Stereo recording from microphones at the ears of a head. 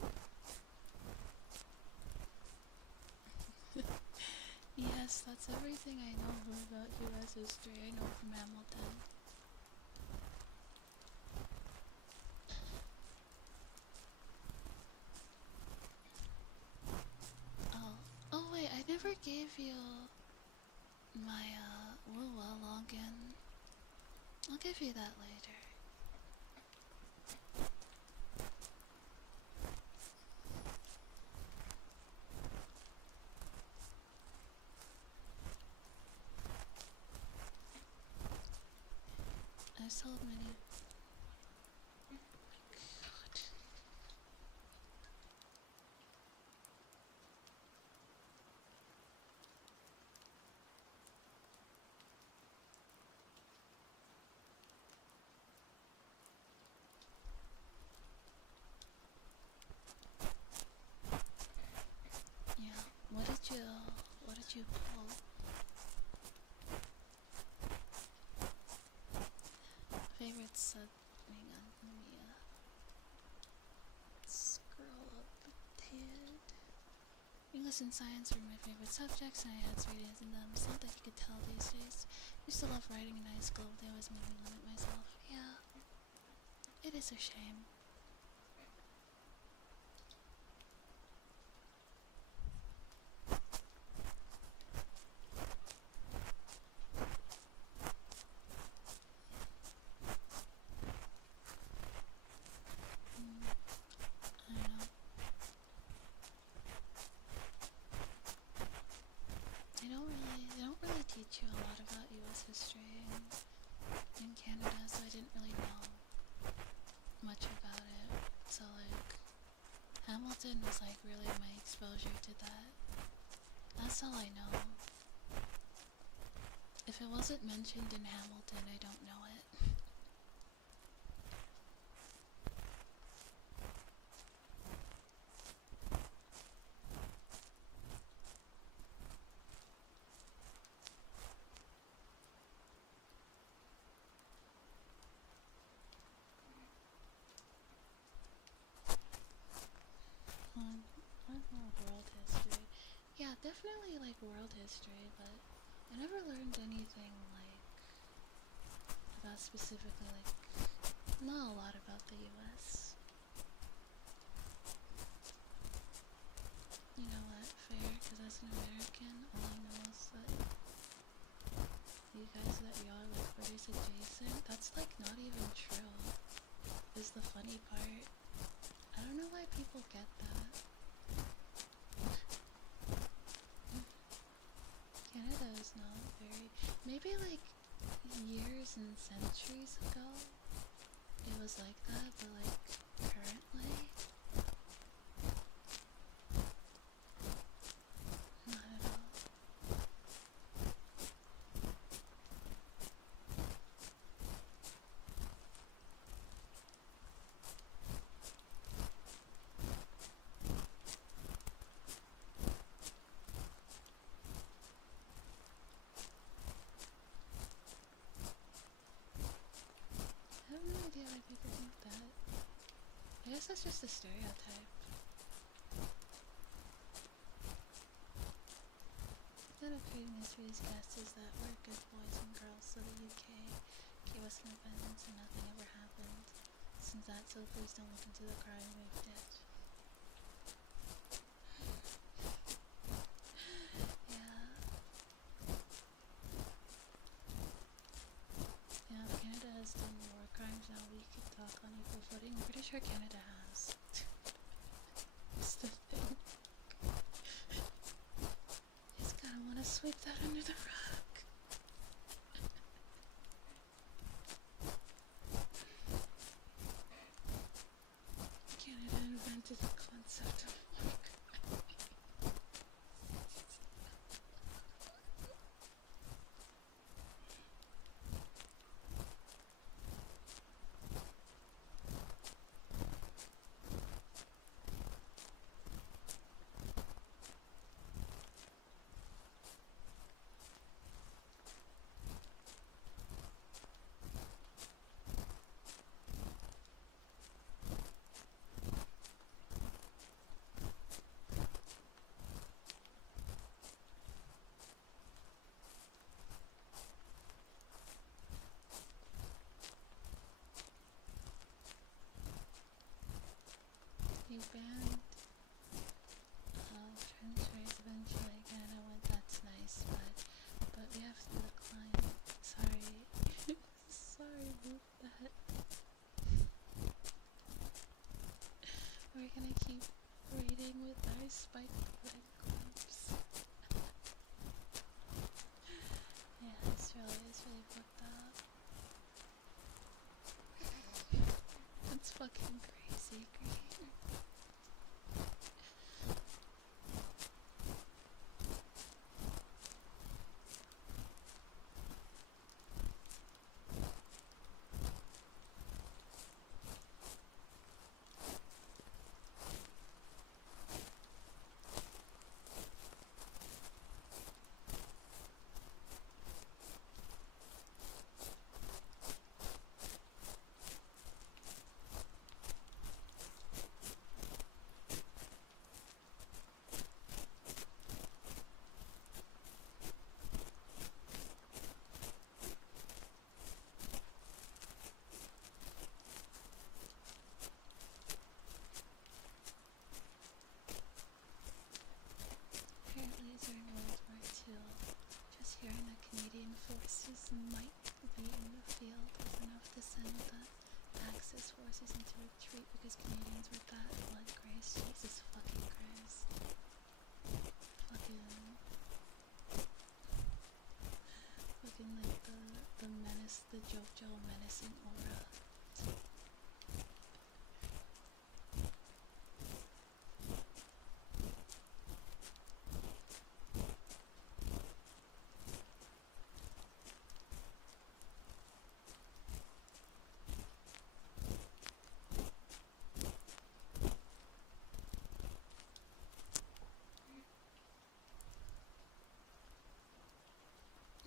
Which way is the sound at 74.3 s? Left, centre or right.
Left.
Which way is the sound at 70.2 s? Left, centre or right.
Left.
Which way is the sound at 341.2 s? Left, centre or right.
Left.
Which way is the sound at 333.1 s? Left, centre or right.
Left.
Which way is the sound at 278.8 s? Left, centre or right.
Left.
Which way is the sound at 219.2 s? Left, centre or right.
Left.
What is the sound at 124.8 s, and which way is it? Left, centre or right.
Walk, right.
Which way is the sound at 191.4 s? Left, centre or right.
Right.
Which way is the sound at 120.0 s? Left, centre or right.
Left.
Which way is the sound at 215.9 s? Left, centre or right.
Left.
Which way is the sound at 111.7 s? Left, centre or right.
Left.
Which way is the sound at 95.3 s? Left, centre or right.
Right.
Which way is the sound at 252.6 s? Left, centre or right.
Right.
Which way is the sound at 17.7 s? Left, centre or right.
Left.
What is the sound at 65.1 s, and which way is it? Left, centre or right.
Walk, right.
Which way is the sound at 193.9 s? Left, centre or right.
Left.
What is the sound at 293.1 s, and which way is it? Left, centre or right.
Walk, left.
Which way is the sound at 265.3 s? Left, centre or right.
Left.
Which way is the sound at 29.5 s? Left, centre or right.
Right.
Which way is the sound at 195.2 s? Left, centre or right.
Left.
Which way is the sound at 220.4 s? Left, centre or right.
Right.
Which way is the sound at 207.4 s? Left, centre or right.
Left.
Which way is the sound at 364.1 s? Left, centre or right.
Left.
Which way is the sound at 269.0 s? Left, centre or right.
Right.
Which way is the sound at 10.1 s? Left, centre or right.
Right.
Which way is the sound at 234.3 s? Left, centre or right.
Right.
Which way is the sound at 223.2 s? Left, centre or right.
Right.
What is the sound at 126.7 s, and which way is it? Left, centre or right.
Speech, left.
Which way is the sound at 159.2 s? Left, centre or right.
Right.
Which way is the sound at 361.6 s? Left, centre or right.
Left.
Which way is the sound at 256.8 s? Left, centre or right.
Left.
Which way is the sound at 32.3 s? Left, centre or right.
Right.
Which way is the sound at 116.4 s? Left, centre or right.
Right.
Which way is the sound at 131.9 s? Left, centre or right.
Right.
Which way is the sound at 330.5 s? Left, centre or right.
Right.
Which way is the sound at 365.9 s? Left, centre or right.
Left.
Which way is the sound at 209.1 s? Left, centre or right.
Left.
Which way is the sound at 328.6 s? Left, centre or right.
Right.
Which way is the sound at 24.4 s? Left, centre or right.
Left.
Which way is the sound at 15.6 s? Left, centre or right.
Right.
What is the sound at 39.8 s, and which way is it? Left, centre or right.
Speech, left.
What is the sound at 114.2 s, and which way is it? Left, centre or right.
Music, left.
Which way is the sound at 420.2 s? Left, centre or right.
Left.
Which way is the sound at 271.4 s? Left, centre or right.
Left.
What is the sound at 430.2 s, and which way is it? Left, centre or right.
Walk, left.